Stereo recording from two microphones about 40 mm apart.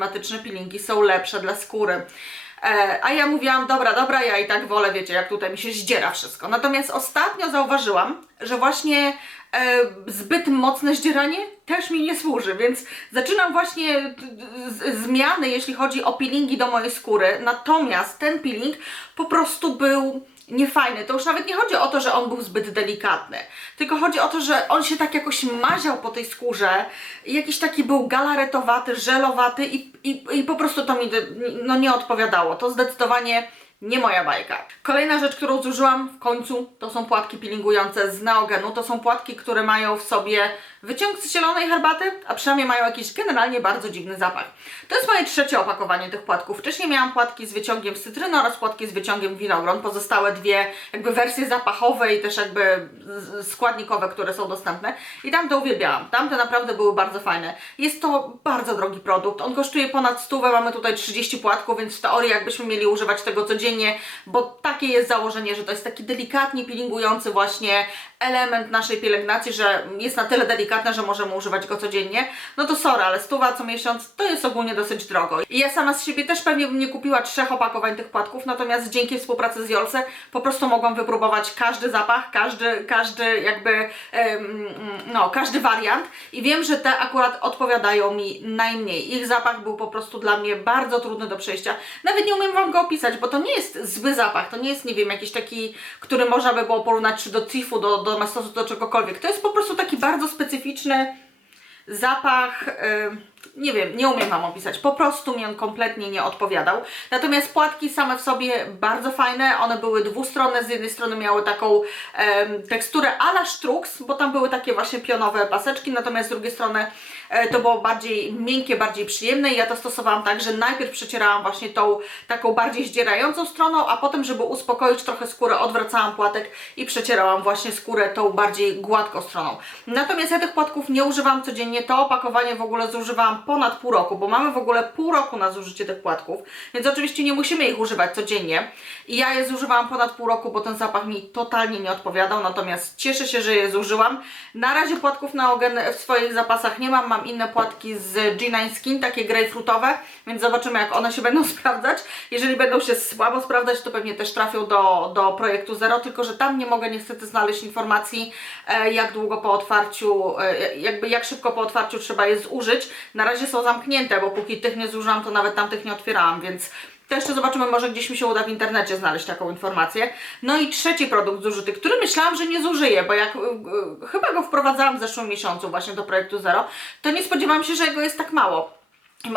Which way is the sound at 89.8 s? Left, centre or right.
Centre.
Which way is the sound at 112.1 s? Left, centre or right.
Centre.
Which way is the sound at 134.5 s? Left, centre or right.
Centre.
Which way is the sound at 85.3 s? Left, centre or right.
Right.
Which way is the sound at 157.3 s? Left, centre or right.
Centre.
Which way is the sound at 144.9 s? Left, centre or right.
Centre.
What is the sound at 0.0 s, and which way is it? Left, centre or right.
A woman's voice, centre.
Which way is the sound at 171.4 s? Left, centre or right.
Centre.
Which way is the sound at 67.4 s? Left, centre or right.
Centre.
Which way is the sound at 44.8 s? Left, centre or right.
Centre.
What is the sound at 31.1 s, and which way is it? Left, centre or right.
Speech, centre.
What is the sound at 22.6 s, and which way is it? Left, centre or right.
Speech, centre.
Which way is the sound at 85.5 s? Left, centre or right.
Centre.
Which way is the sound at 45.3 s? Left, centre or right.
Centre.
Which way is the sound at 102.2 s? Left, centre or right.
Centre.